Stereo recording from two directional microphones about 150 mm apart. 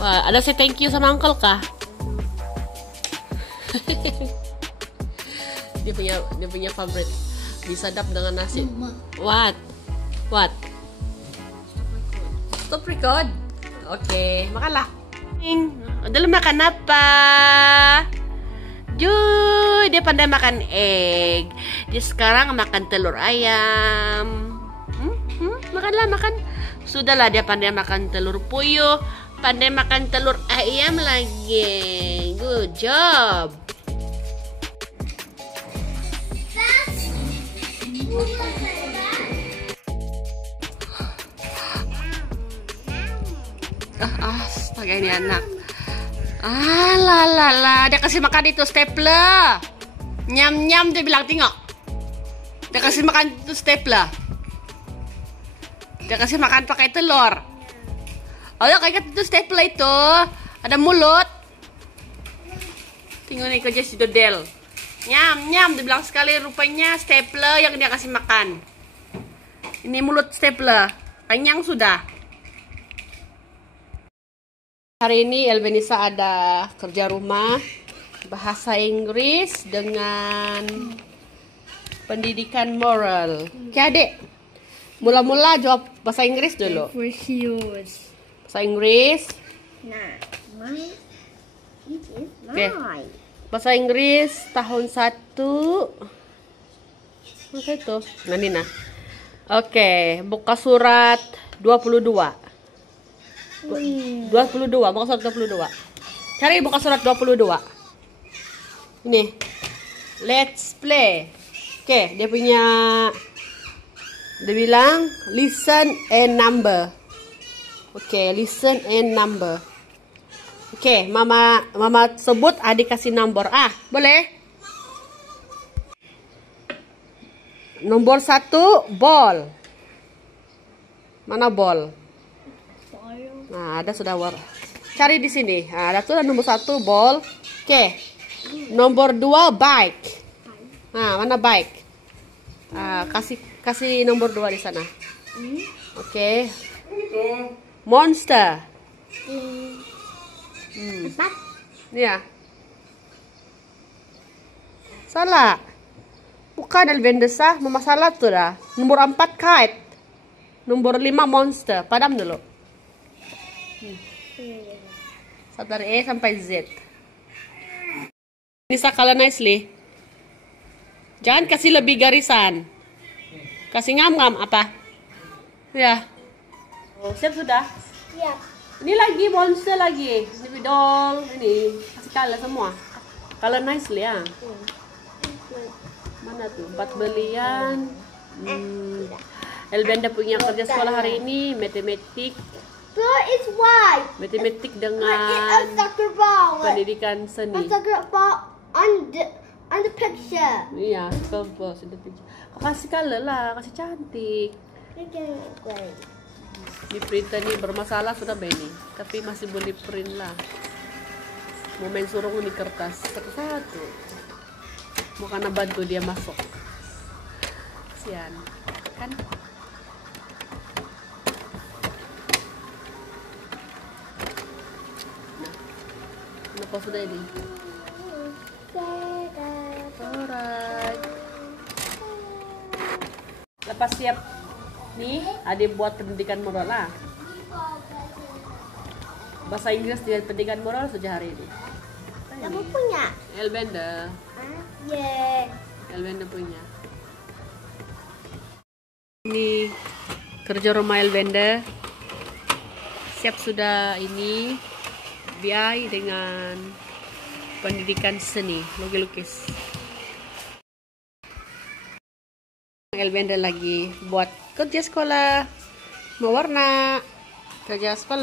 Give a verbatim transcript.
Wah, ada say thank you sama uncle kah? Dia punya dia punya favorit. Disadap dengan nasi. Mama. What? What? Stop record. Oke, okay, makanlah. Udah makan apa? Juh, dia pandai makan egg. Dia sekarang makan telur ayam. Hmm? Hmm? Makanlah, makan. Sudahlah, dia pandai makan telur puyuh, pandai makan telur ayam lagi. Good job. Ah, astaga ini anak. Ah, la la la, dia kasih makan itu stapler. Nyam nyam dia bilang, tengok. Dia kasih makan itu stapler. Dia kasih makan pakai telur. Oh, ya kayak itu stapler itu. Ada mulut. Tengok nih kerja si Dodel. Nyam nyam dia bilang sekali, rupanya stapler yang dia kasih makan. Ini mulut stapler. Kenyang sudah. Hari ini Elbenisa ada kerja rumah bahasa Inggris dengan pendidikan moral. Oke adik, mula-mula jawab bahasa Inggris dulu. Bahasa Inggris. Nah, my it is mine. Okay. Bahasa Inggris tahun satu. Apa itu? Nandina. Oke, okay. Buka surat dua puluh dua. dua puluh dua, buka surat dua puluh dua. Cari buka surat dua puluh dua. Ini. Let's play. Oke, okay, dia punya dia bilang listen and number. Oke, okay, listen and number. Oke, okay, mama mama sebut, adik kasih nomor. Ah, boleh? Nomor satu, ball. Mana ball? Nah, ada sudah war. Cari di sini. Nah, ada sudah nomor satu ball. Oke. Okay. Nomor dua bike. Nah, mana bike? Ah, kasih kasih nomor dua di sana. Oke. Okay. Monster. Hmm. Ya. Salah. Bukan Elbenisa, mama salah tuh dah. Nomor empat kite. Nomor lima monster. Padam dulu. Hmm. Dari E sampai Z. Ini sakala nicely. Jangan kasih lebih garisan. Kasih ngam-ngam apa? Ya. Oh, siap sudah? Siap. Ini lagi monster lagi. Ini doll, ini kasih kala semua. Kala nicely ya. Mana tuh? Empat belian. Hmm. Elbenda punya kerja sekolah hari ini matematik. But it's white. Matematik dengan pendidikan seni. A soccer ball on the on the picture. Iya, soccer ball on the picture. Kau kasih color lah, kasih cantik. Di printer ini bermasalah sudah Benny, tapi masih boleh print lah. Mau main surung di kertas satu-satu. Mau karena bantu dia masuk. Kasian, kan? Apa sudah ini? Alright. Lepas siap nih, adik buat pendidikan moral lah. Bahasa Inggris dengan pendidikan moral sudah hari ini. Kamu punya? Elbenda. Yeah. Elbenda punya. Ini kerja rumah Elbenda. Siap sudah ini. Biaya dengan pendidikan seni, lukis-lukis. Elbenda lagi buat kerja sekolah, mewarna kerja sekolah.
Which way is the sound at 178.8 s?
15° left (ahead or behind).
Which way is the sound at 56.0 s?
15° left (ahead or behind).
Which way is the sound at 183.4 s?
15° left (ahead or behind).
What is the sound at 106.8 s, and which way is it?
A woman's voice, 10° left (ahead or behind).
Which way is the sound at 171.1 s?
40° left (ahead or behind).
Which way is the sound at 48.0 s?
15° left (ahead or behind).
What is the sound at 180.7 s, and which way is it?
A child's voice, 20° left (ahead or behind).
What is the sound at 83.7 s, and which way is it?
Speech, 20° left (ahead or behind).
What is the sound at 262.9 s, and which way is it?
Speech, 15° left (ahead or behind).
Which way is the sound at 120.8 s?
25° left (ahead or behind).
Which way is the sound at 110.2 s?
5° left (ahead or behind).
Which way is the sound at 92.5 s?
10° right (ahead or behind).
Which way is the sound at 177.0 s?
15° left (ahead or behind).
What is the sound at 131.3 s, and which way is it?
Speech, 20° left (ahead or behind).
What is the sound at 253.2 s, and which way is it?
Speech, 20° left (ahead or behind).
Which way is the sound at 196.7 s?
10° left (ahead or behind).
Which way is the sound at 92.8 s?
25° right (ahead or behind).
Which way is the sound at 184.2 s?
65° left (ahead or behind).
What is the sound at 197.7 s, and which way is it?
A child's voice, 40° left (ahead or behind).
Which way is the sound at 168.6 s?
40° left (ahead or behind).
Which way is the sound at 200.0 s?
35° left (ahead or behind).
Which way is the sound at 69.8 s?
15° left (ahead or behind).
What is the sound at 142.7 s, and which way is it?
A woman's voice, 20° left (ahead or behind).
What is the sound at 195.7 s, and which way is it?
A child's voice, 30° left (ahead or behind).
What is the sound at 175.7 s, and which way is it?
A woman's voice, 30° left (ahead or behind).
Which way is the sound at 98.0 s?
Centre (ahead or behind).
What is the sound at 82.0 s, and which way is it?
A woman's voice, centre (ahead or behind).